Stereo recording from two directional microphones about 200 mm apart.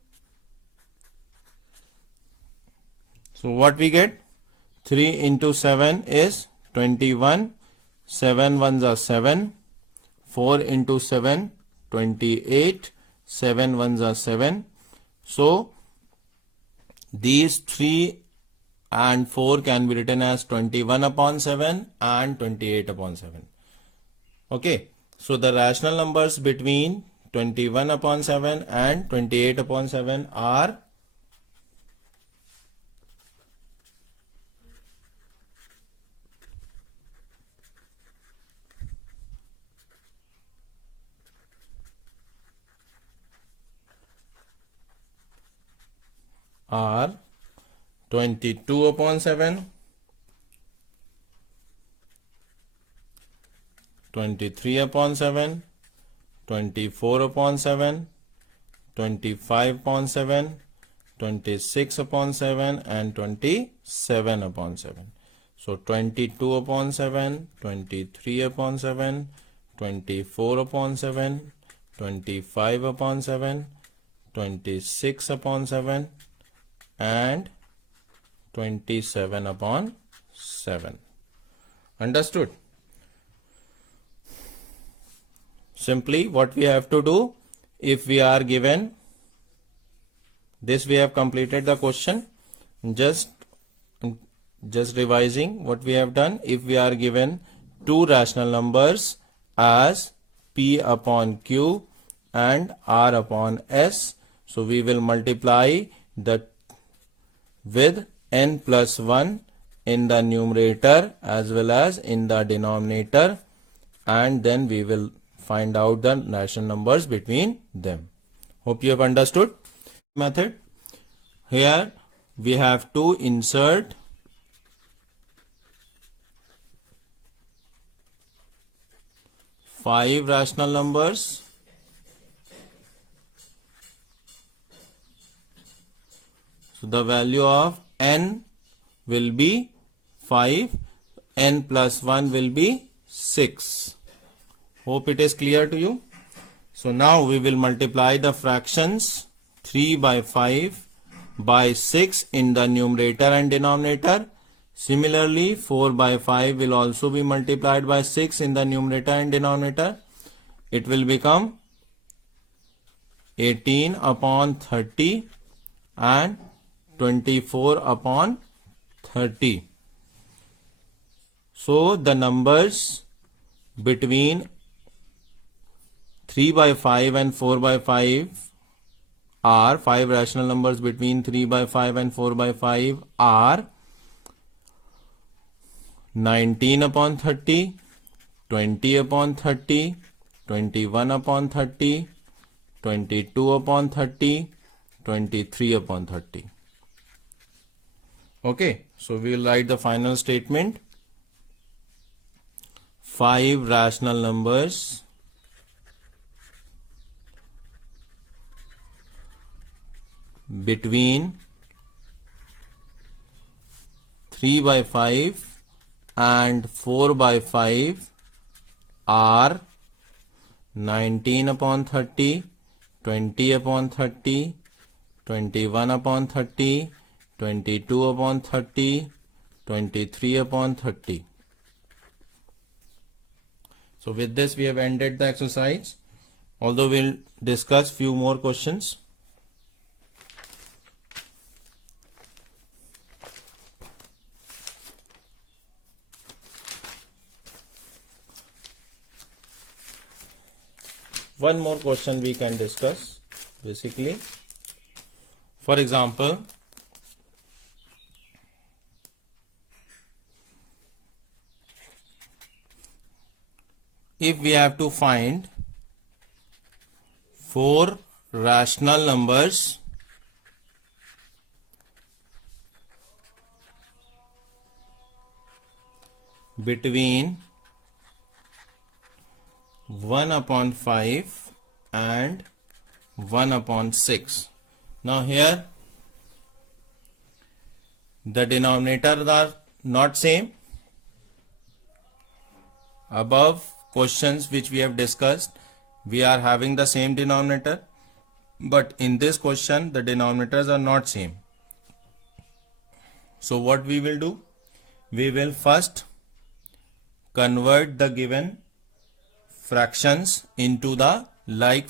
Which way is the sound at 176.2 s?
30° right (ahead or behind).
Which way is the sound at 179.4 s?
30° right (ahead or behind).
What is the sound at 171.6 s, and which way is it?
Speech, 25° right (ahead or behind).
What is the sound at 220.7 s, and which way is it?
Speech, 20° right (ahead or behind).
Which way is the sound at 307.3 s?
55° right (ahead or behind).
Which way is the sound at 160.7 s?
25° right (ahead or behind).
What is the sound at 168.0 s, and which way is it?
Speech, 20° right (ahead or behind).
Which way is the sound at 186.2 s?
30° right (ahead or behind).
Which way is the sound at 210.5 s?
20° right (ahead or behind).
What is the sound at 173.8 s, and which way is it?
Speech, 25° right (ahead or behind).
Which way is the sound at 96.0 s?
30° right (ahead or behind).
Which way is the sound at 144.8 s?
30° right (ahead or behind).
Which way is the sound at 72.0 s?
30° right (ahead or behind).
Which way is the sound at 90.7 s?
35° right (ahead or behind).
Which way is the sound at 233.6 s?
40° right (ahead or behind).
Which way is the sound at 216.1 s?
25° right (ahead or behind).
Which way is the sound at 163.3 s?
30° right (ahead or behind).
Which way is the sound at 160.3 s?
25° right (ahead or behind).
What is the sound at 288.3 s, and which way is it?
A man's voice, 40° right (ahead or behind).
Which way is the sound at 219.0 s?
25° right (ahead or behind).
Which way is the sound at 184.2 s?
30° right (ahead or behind).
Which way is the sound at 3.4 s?
50° right (ahead or behind).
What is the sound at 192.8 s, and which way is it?
Speech, 20° right (ahead or behind).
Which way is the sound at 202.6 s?
30° right (ahead or behind).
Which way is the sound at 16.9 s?
35° right (ahead or behind).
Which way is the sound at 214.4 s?
25° right (ahead or behind).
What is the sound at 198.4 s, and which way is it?
Speech, 45° right (ahead or behind).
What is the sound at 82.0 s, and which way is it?
Speech, 50° right (ahead or behind).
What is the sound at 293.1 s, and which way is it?
Speech, 55° right (ahead or behind).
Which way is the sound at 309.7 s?
50° right (ahead or behind).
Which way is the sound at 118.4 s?
40° right (ahead or behind).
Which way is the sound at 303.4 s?
55° right (ahead or behind).